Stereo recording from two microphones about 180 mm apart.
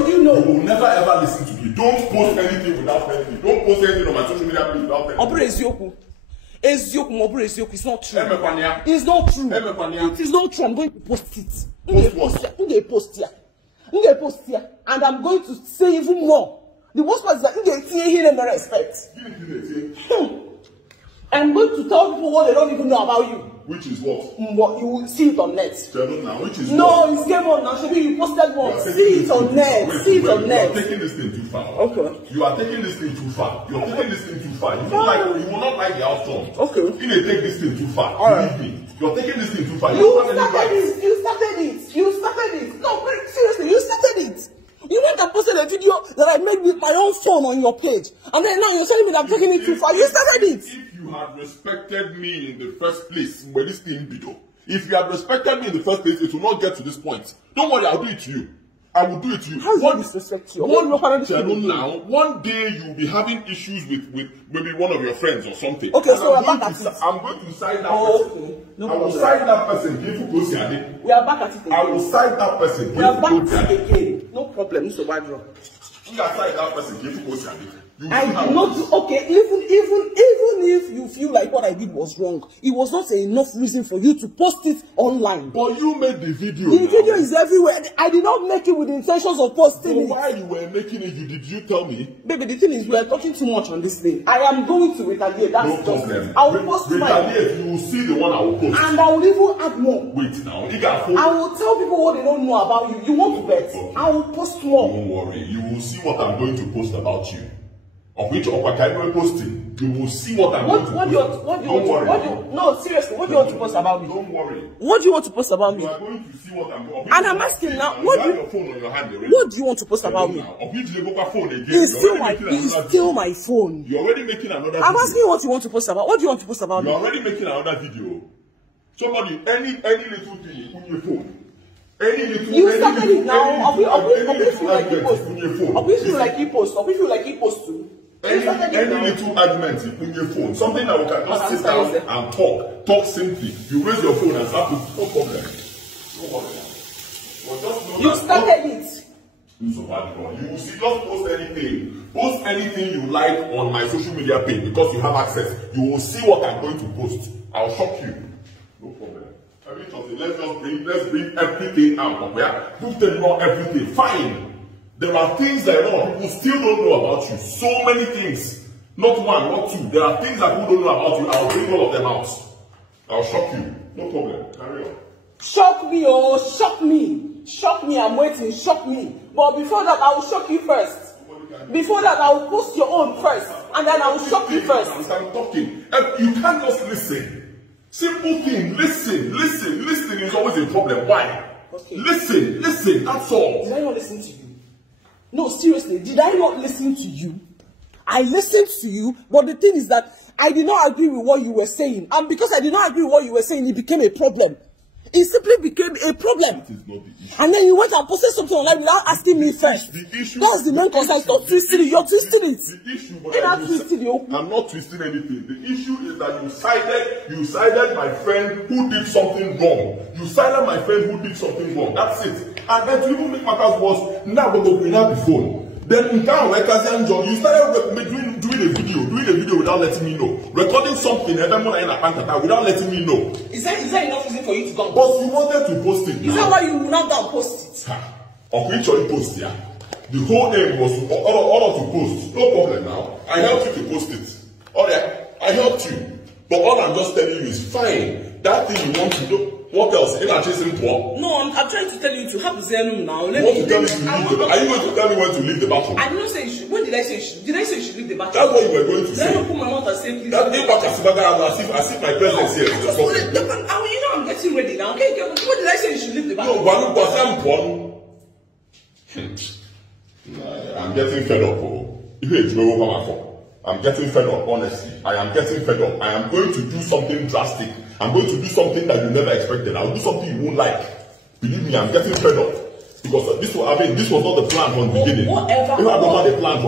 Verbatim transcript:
You know. You will never ever listen to me. Don't post anything without telling me. Don't post anything on my social media page without telling me. Ezioku. Ezioku, it's not true. It's not true. It is not true. I'm going to post it. Post what? I'm going to post here. I'm going to post here. And I'm going to say even more. The worst part is that I'm going to hear him and respect. I'm going to tell people what they don't even know about you. Which is what? What you will see it on net. Now, which is no, what? It's game on now. Should be you posted one. See it on net. Wait, see it wait, on you net. You are taking this thing too far. Okay. You are taking this thing too far. You are taking this thing too far. You don't like. You will not like the outcome. Okay. You may take this thing too far. All right. Me. You are taking this thing too far. You, you started it. You started it. You started it. No, seriously, you started it. You went and posted a video that I made with my own phone on your page, and then now you're telling me that I'm taking it too far. You started it. If you had respected me in the first place, where this thing video, if you had respected me in the first place, it will not get to this point. Don't worry, I'll do it to you. I will do it to you. How do you disrespect you? One, one, now, one day you'll be having issues with, with maybe one of your friends or something. Okay, and so I'm, going to, I'm going to side that oh, person. Okay. No I will side that person. We are back at it again. I will side that person. We are back at it again. No problem, Mister Badro. You can side that person. I did not do, okay, even, even, even if you feel like what I did was wrong, it was not enough reason for you to post it online. But you made the video. The now. video is everywhere. I did not make it with the intentions of posting so it. While you were making it, you, did you tell me? Baby, the thing is, we are talking too much on this thing. I am going to retaliate. That's no problem. I will Re post retaliate, you will see the one I will post. And I will even add more. Wait now. You got I will tell people what they don't know about you. You want to bet? Okay. I will post more. Don't worry. You will see what I'm going to post about you. Of which Opakaino posting, you will see what I'm what, going what to post. You, what do you Don't worry. What do you, no, seriously, what do you want to post about me? Don't worry. What do you want to post about me? You are going to see what I'm going to post. And I'm asking now, what do you, your phone on your hand, what do you want to post about me? Of which they go phone again. It's still my, it's still my phone. You're already making another video. I'm asking what you want to post about. What do you want to post about me? You're already making another video. Somebody, any, any little thing on your phone. Any little, you started it now. Of which you like you post. Of which you like you post. Of which you like you post too. Any, any little argument you put in your phone, something that we can just sit down and talk, talk simply. You raise your phone and start to no problem. No problem. But just know you started it. You will see, just post anything. Post anything you like on my social media page because you have access. You will see what I'm going to post. I'll shock you. No problem. I mean, let's just bring, let's bring everything out. Yeah? Put them on everything. Fine. There are things that a lot of people still don't know about you. So many things. Not one, not two. There are things that people don't know about you. I'll bring all of them out. I'll shock you. No problem. Carry on. Shock me, oh, shock me. Shock me, I'm waiting. Shock me. But before that, I will shock you first. Before that, I will post your own first. And then I will shock you first. I'm talking. You can't just listen. Simple thing. Listen, listen, listen is always a problem. Why? Okay. Listen, listen. That's all. Did I not listen to you? No, seriously, did I not listen to you? I listened to you, but the thing is that I did not agree with what you were saying. And because I did not agree with what you were saying, it became a problem. It simply became a problem. That is not the issue. And then you went and posted something online without asking me first. The issue, That's the main concern. Stop twisting it. You're twisting it. The issue, but You're not twisting it. I'm not twisting anything. The issue is that you sided, you sided my friend who did something wrong. You sided my friend who did something wrong. That's it. And then to even make matters worse, now we're going to have the phone. Then in town, like Kazian John, you started doing, doing a video, doing a video without letting me know. Recording something, and then without letting me know. Is that, is that enough reason for you to go? But you wanted to post it. Is now. that why you will not go and post it? Of which you post here? The whole aim was to order, order to post. No problem now. I helped you to post it. Alright, I helped you. But all I'm just telling you is fine. That thing you want to do. What else? No, I'm, I'm trying to tell you to have Zenum now. Let me, tell me to leave the, are you going to tell me when to leave the bathroom? I did not say you should. When did I say you should? Did I say you should leave the bathroom? That's what you were going to say. Then I put my mouth and say, please. That day back as if, as if my presence here is possible. You know I'm getting ready now. Okay, okay. When did I say you should leave the bathroom? No, but I'm born. I'm getting fed up. I'm getting fed up, honestly. I am getting fed up. I am going to do something drastic. I'm going to do something that you never expected. I'll do something you won't like. Believe me, I'm getting fed up. Because this was, I mean, this was not the plan from the beginning. Whatever. If I don't have the plan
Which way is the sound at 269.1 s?
10° left (ahead or behind).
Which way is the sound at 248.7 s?
5° left (ahead or behind).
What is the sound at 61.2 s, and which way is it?
A man's voice, 30° left (ahead or behind).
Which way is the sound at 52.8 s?
20° left (ahead or behind).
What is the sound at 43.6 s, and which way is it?
Chuckle, 20° left (ahead or behind).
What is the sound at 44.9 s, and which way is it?
Speech, 30° left (ahead or behind).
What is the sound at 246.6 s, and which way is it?
A man's voice, 15° left (ahead or behind).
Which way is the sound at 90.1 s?
40° left (ahead or behind).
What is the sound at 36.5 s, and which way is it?
A man's voice, 10° left (ahead or behind).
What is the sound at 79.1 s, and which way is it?
Speech, 10° left (ahead or behind).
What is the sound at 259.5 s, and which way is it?
A man's voice, centre (ahead or behind).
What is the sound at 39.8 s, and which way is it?
A man's voice, centre (ahead or behind).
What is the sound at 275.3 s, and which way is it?
Speech, 5° left (ahead or behind).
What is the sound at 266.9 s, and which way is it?
Speech, 15° left (ahead or behind).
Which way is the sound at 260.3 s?
15° left (ahead or behind).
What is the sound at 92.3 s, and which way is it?
Speech, 20° left (ahead or behind).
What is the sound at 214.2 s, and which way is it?
Speech, 15° left (ahead or behind).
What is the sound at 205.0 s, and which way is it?
Speech, 20° left (ahead or behind).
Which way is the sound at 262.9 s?
Centre (ahead or behind).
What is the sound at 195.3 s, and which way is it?
A woman's voice, 25° left (ahead or behind).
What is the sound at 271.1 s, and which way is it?
A man's voice, 5° right (ahead or behind).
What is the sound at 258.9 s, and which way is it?
A man's voice, 15° left (ahead or behind).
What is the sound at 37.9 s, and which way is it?
A man's voice, 10° left (ahead or behind).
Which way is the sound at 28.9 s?
15° left (ahead or behind).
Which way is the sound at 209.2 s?
15° left (ahead or behind).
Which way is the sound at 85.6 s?
30° left (ahead or behind).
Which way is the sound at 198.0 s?
15° left (ahead or behind).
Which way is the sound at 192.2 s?
Centre (ahead or behind).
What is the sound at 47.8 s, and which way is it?
A man's voice, 25° left (ahead or behind).